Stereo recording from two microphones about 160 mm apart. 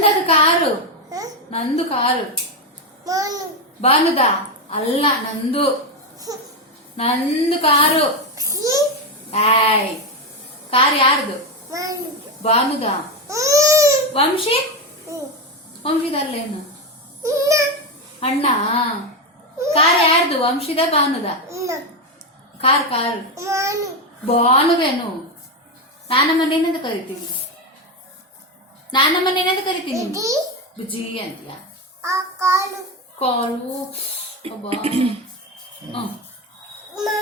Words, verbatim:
car ನಂದು car ಬಾನುದಾ ಅಲ್ಲ ನಂದು ನಂದು ಕಾರು ಆಯ್ ಕಾರ್ ಯಾರ್ದು ಬಾನುದಾ ವಂಶಿ ವಂಶಿದಲ್ಲೇನು ಅಣ್ಣ ಕಾರ್ ಯಾರ್ದು ವಂಶಿದ ಬಾನುದ ಕಾರ್ ಕಾರು ಬಾನುದೇನು ನಾನಮ್ಮನ ಏನಂತ ಕರಿತೀವಿ ನಾನಮ್ಮನ ಏನಂತ ಕರಿತೀನಿ ಬುಜ್ಜಿ ಅಂತೀಯ ಕಾಲು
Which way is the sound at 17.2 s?
20° right (ahead or behind).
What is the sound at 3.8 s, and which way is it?
A woman's voice, 40° left (ahead or behind).